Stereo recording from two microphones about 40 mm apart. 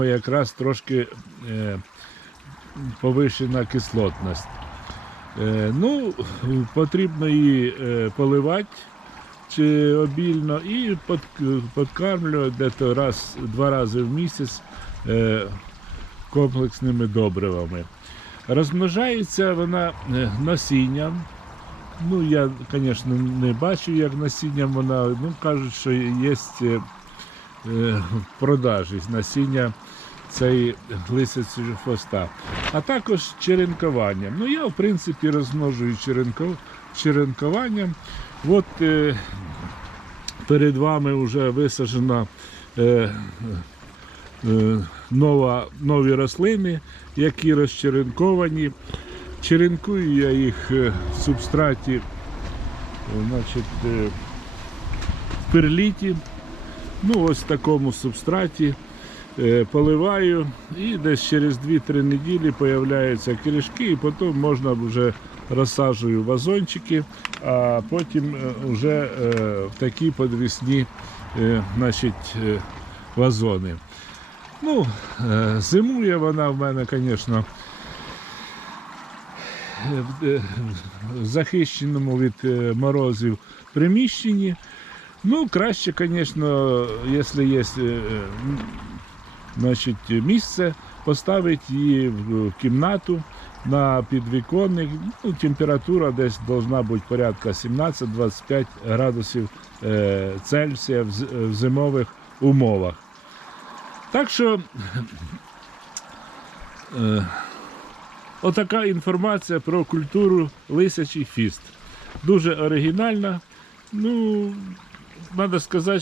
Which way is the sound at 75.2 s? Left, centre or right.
Left.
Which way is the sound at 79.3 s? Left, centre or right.
Left.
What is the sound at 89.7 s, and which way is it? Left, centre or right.
Speech, left.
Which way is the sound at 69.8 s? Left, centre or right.
Left.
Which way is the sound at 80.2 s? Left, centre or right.
Left.